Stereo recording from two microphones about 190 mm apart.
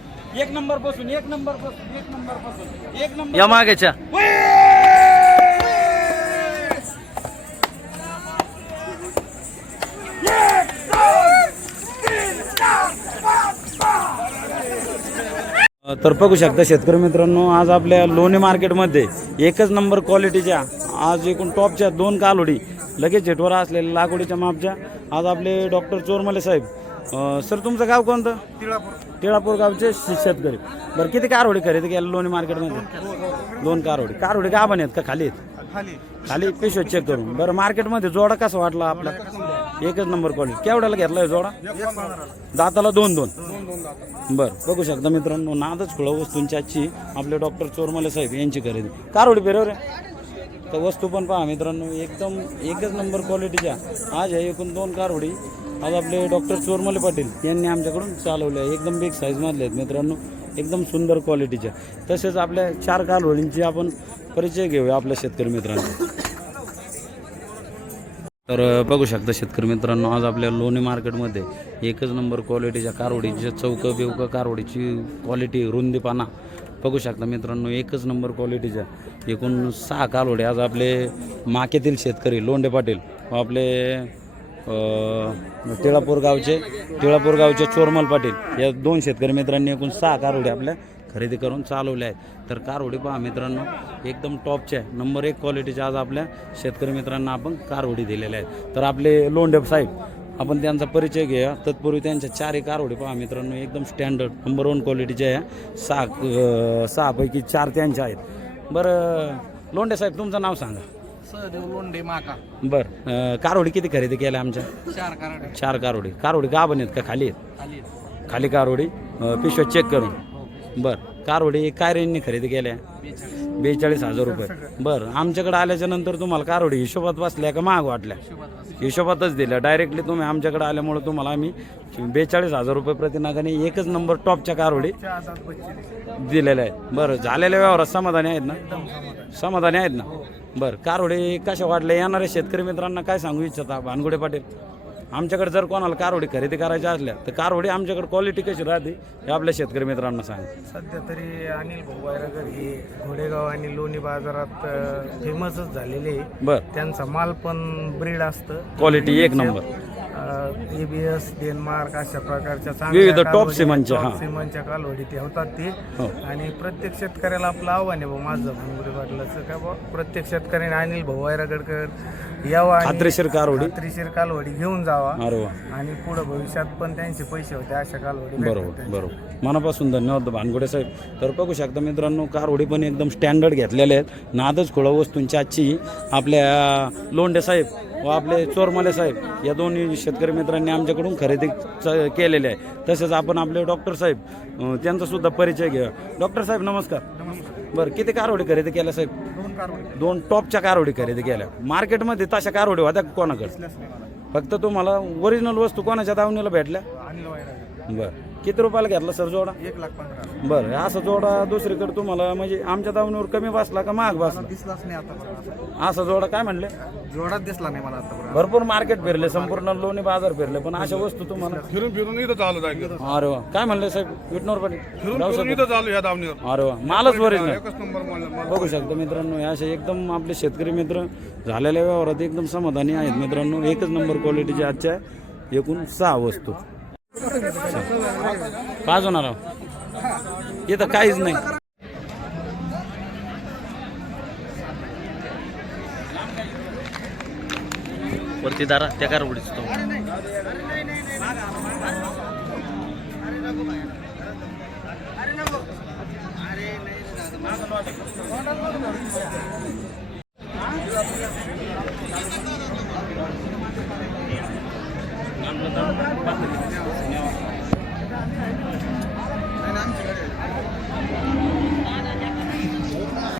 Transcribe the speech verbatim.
एक नंबर पासून एक नंबर पासून एक नंबर पासून एक नंबर या मागेच्या तर बघू शकता शेतकरी मित्रांनो, आज आपल्या लोणी मार्केटमध्ये एकच नंबर क्वालिटीच्या आज एकूण टॉपच्या दोन कालोडी लगेच झेटवर असलेल्या लागवडीच्या मापच्या आज आपले डॉक्टर चोरमले साहेब. सर तुमचं गाव कोणतं? टिळापूर. टिळापूर गावचे शेतकरी. बरं किती कारवडी खरेदी केल्या लोणी मार्केटमध्ये? दोन कारवडी. कारवडी गाभण आहेत का खाली आहेत? खाली खाली पिशव्या चेक करून. बरं मार्केटमध्ये जोडा कसा वाटला आपला? एकच नंबर क्वालिटी. केवढ्याला घेतलाय जोडा? दाताला दोन दोन. बरं बघू शकता मित्रांनो, नादच खुळा वस्तूंची आजची आपले डॉक्टर चोरमले साहेब यांची खरेदी. कारवडी बरोबर आहे. तर वस्तू पण पहा मित्रांनो, एकदम एकच नंबर क्वालिटीच्या आज आहे एकूण दोन कारवडी आज आपले डॉक्टर चोरमले पाटील यांनी आमच्याकडून चालवल्या. एकदम बिग साईजमधले आहेत मित्रांनो, एकदम सुंदर क्वालिटीच्या. तसेच आपल्या चार कारवडींची आपण परिचय घेऊया आपल्या शेतकरी मित्रांनो. तर बघू शकता शेतकरी मित्रांनो, आज आपल्या लोणी मार्केटमध्ये एकच नंबर क्वालिटीच्या कारवडीच्या चौकं बिवकं कारवडीची क्वालिटी रुंदीपाना बघू शकता मित्रांनो, एकच नंबर क्वालिटीच्या एकूण सहा कारवडी आज आपले माकेतील शेतकरी लोंढे पाटील व आपले टिळापूर गावचे टिळापूर गावचे चोरमल पाटील या दोन शेतकरी मित्रांनी एकूण सहा कारवडी आपल्या खरेदी करून चालवल्या आहेत. तर कारवडी पहा मित्रांनो, एकदम टॉपच्या नंबर एक क्वालिटीच्या आज आपल्या शेतकरी मित्रांना आपण कारवडी दिलेल्या आहेत. तर आपले लोंढे साहेब आपण त्यांचा परिचय घेऊया. तत्पूर्वी त्यांच्या चारही कारवडी पहा मित्रांनो, एकदम स्टँडर्ड नंबर वन क्वालिटीच्या या सहा सहापैकी चार त्यांच्या आहेत. बरं लोंढे साहेब तुमचं नाव सांगा. सहदेव लोंढे माका. बरं कारवडी किती खरेदी केल्या आमच्या? चार कारवडी. चार कारवडी. कारवडी गाभण आहेत का खाली आहेत? खाली कारवडी पिशव्या चेक करून. बरं कारवडी काय रेंजने खरेदी केल्या? बेचाळीस हजार रुपये. बरं आमच्याकडे आल्याच्या नंतर तुम्हाला कारवडी हिशोबात बसल्या का महाग वाटल्या? हिशोबातच दिल्या. डायरेक्टली तुम्ही आमच्याकडे आल्यामुळे तुम्हाला आम्ही बेचाळीस हजार रुपये प्रतिनागाने एकच नंबर टॉपच्या कारवडी दिलेल्या आहेत. बरं झालेल्या व्यवहारात समाधानी आहेत ना? समाधानी आहेत ना? बरं कारवडी कशा वाटल्या? येणाऱ्या शेतकरी मित्रांना काय सांगू इच्छिता भानगुडे पाटील? आमच्याकडे जर कोणाला कारवडी खरेदी करायच्या असल्या तर कारवडी आमच्याकडे क्वालिटी कशी राहते हे आपल्या शेतकरी मित्रांना सांगा. सध्या तरी अनिल भाऊ वायरगर हे घोडेगाव आणि लोणी बाजारात फेमसच झालेले. बरं त्यांचा माल पण ब्रीड असतं, क्वालिटी एक नंबर. एबीएस डेन्मार्क अशा प्रकारच्या विविध टॉप सिमनच्या हा सिमनच्या कालवडी ते होतात ते. आणि प्रत्येक शेतकऱ्याला आपलं आव्हान आहे भाऊ माझं भानगुडे पाटलाचं का बा प्रत्येक शेतकऱ्याने अनिल भाऊ वायरगडकर यावा, खात्रीशीर कारवडी खात्रीशीर कालवडी घेऊन जावा आणि पुढे भविष्यात पण त्यांचे पैसे होते अशा कालवडी. बरोबर बरोबर. मनापासून धन्यवाद भानगुडे साहेब. तर बघू शकता मित्रांनो, कारवडी पण एकदम स्टँडर्ड घेतलेले आहेत. नादच खोळा वस्तूंची आजची आपल्या लोंढे साहेब व आपले चोरमले साहेब या दोन्ही शेतकरी मित्रांनी आमच्याकडून खरेदी केलेले आहे. तसेच आपण आपले डॉक्टर साहेब त्यांचा सुद्धा परिचय घ्या. डॉक्टर साहेब नमस्कार. बरं किती कारवडी खरेदी केल्या साहेब? दोन कारवडी. दोन टॉपच्या कारवडी खरेदी केल्या. मार्केटमध्ये तशा कारवडी होत्या कोणाकडे? फक्त तुम्हाला ओरिजिनल वस्तू कोणाच्या दावणीला भेटल्या? बरं किती रुपयाला घेतला सर जोडा? एक लाख पंधरा. बरं असा जोडा दुसरीकडे तुम्हाला म्हणजे आमच्या दावणीवर कमी बसला का महाग बसला? दिसलाच नाही आता असा जोडा. काय म्हणले? जोडा दिसला नाही मला आता. भरपूर मार्केट फिरले, संपूर्ण लोणी बाजार फिरले, पण अशा वस्तू तुम्हाला फिरून फिरून इथं चालू जाईल. अरे वा. काय म्हणले साहेब? विटनोर पाटील इथं चालू या दावणीवर. अरे वा. मालच ओरिजिनल. बघू शकता मित्रांनो, असे एकदम आपले शेतकरी मित्र झालेल्या व्यवहारात एकदम समाधानी आहेत मित्रांनो. एकच नंबर क्वालिटीच्या आजच्या एकूण सहा वस्तू. पाच होणार इथं काहीच नाही. वरती दारा त्या कारवडीच तो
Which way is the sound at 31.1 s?
10° left (ahead or behind).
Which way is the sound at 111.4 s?
10° right (ahead or behind).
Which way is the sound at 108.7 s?
5° left (ahead or behind).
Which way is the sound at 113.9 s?
Centre (ahead or behind).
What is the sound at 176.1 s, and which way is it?
Speech, 10° left (ahead or behind).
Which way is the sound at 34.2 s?
10° left (ahead or behind).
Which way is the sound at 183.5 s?
15° right (ahead or behind).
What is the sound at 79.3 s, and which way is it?
A man's voice, 5° left (ahead or behind).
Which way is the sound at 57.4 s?
15° left (ahead or behind).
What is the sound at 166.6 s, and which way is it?
Speech, 5° left (ahead or behind).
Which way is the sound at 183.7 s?
5° left (ahead or behind).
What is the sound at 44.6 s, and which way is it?
A man's voice, 25° left (ahead or behind).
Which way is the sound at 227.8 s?
5° left (ahead or behind).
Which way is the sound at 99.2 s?
15° left (ahead or behind).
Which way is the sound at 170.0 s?
5° left (ahead or behind).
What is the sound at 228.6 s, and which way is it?
A man's voice, 10° right (ahead or behind).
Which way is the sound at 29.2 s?
10° left (ahead or behind).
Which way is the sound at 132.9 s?
10° right (ahead or behind).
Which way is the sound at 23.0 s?
5° left (ahead or behind).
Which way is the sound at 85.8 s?
20° left (ahead or behind).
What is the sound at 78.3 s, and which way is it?
A man's voice, 20° left (ahead or behind).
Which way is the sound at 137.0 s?
Centre (ahead or behind).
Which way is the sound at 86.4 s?
Centre (ahead or behind).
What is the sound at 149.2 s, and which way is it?
Speech, centre (ahead or behind).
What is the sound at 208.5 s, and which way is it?
Speech, 10° right (ahead or behind).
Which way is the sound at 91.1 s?
10° right (ahead or behind).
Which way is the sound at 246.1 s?
Centre (ahead or behind).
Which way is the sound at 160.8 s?
10° left (ahead or behind).